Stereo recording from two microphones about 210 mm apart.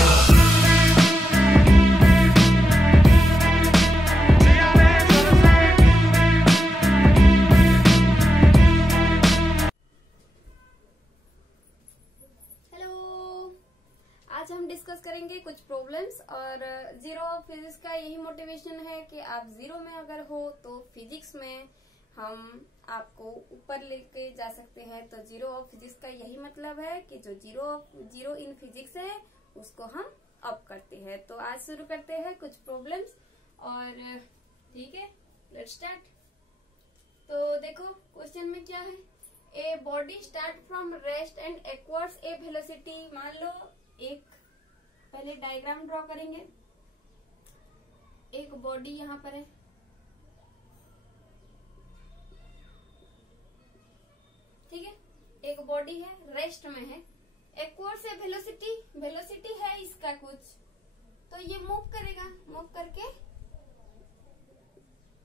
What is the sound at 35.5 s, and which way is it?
A woman's voice, 30° left (ahead or behind).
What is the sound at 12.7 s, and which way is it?
Female singing, 30° left (ahead or behind).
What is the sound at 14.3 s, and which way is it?
A woman's voice, 30° left (ahead or behind).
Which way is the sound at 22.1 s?
15° left (ahead or behind).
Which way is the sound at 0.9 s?
Centre (ahead or behind).